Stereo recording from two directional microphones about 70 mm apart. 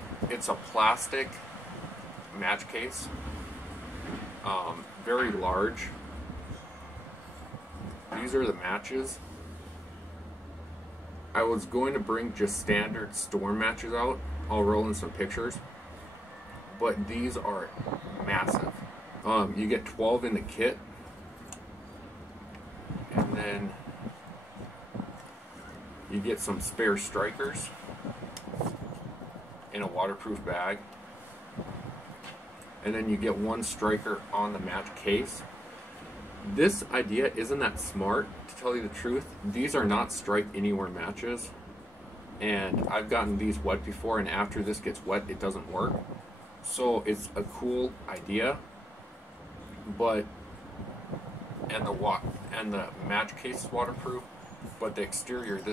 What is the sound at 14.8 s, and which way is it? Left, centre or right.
Speech, centre.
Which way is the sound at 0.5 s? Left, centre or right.
Centre.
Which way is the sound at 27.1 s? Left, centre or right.
Left.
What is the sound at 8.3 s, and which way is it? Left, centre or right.
Speech, centre.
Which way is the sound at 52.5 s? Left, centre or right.
Centre.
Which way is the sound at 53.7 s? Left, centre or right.
Centre.